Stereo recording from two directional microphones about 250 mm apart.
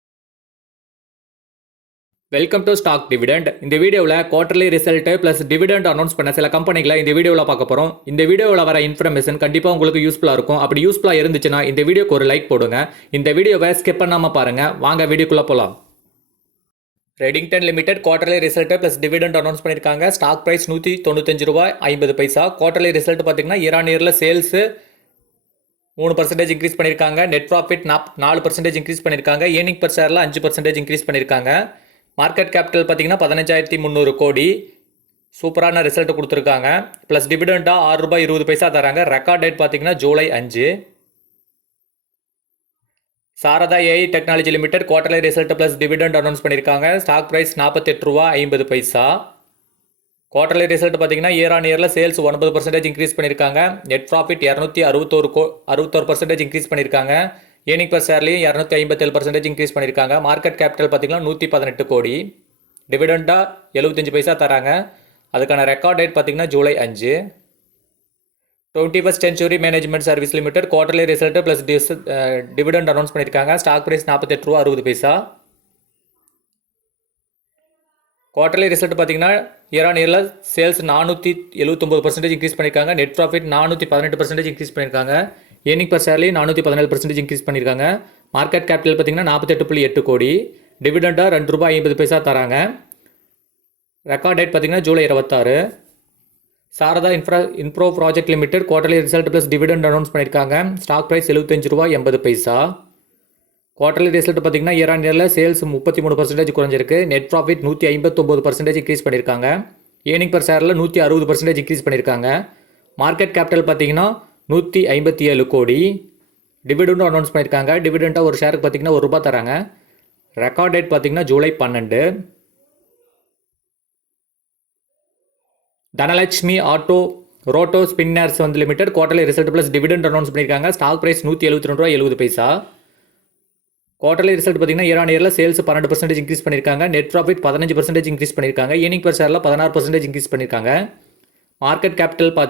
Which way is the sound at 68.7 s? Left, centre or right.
Right.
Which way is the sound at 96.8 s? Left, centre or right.
Right.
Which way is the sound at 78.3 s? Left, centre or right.
Right.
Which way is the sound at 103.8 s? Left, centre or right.
Right.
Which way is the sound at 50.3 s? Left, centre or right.
Right.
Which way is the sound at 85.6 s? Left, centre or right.
Right.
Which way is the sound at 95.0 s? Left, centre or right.
Right.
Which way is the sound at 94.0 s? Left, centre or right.
Right.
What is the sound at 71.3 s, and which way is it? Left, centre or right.
Speech, right.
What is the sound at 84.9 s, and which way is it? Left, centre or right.
Speech, right.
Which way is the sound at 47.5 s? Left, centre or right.
Right.